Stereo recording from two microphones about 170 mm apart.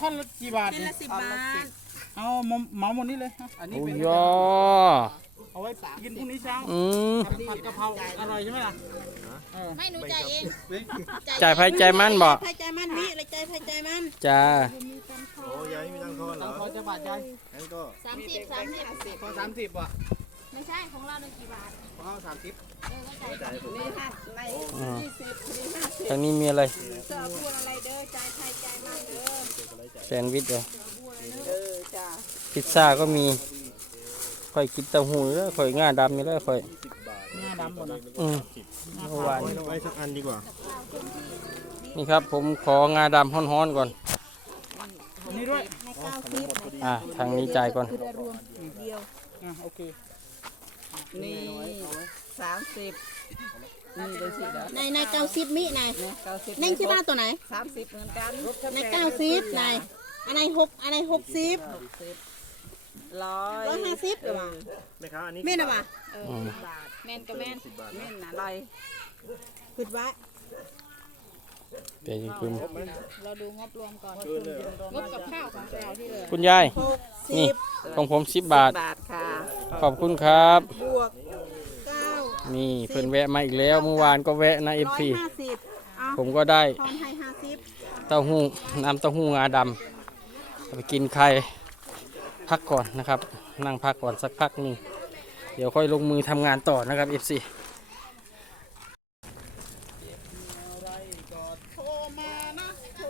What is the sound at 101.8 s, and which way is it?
Music, 65° left (ahead or behind).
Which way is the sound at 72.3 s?
35° left (ahead or behind).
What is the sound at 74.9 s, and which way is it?
Speech, 45° left (ahead or behind).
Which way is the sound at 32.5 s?
10° right (ahead or behind).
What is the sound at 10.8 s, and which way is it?
Speech, 10° left (ahead or behind).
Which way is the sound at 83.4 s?
25° left (ahead or behind).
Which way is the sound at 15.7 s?
Centre (ahead or behind).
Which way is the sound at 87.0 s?
90° left.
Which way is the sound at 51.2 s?
25° left (ahead or behind).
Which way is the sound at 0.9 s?
85° left.